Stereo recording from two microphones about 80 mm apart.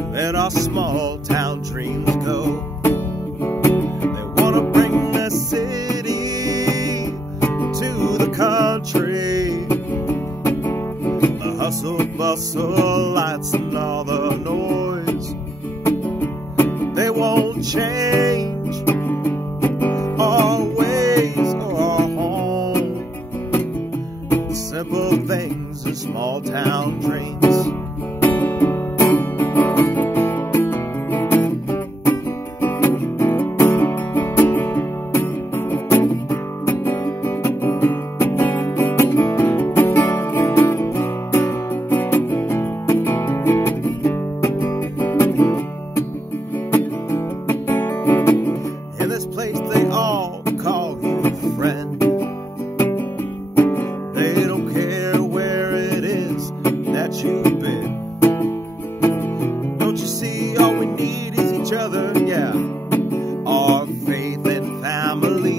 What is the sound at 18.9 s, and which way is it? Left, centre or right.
Music, left.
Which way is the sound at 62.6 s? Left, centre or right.
Left.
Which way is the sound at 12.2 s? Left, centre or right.
Right.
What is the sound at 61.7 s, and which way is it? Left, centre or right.
Music, right.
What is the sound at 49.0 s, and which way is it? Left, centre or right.
Music, right.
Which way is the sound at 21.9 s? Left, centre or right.
Right.